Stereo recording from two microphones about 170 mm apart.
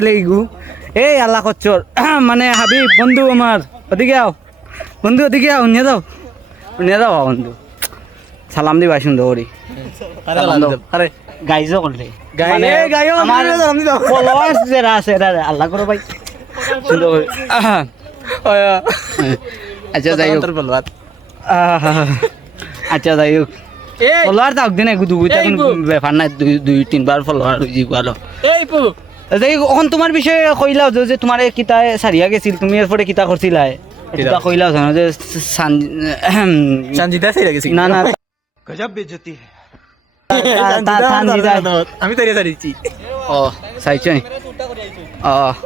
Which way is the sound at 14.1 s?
Centre (ahead or behind).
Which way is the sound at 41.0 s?
10° right (ahead or behind).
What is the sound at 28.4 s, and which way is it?
Speech, 30° right (ahead or behind).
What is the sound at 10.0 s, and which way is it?
A man's voice, 40° right (ahead or behind).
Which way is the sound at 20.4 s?
20° right (ahead or behind).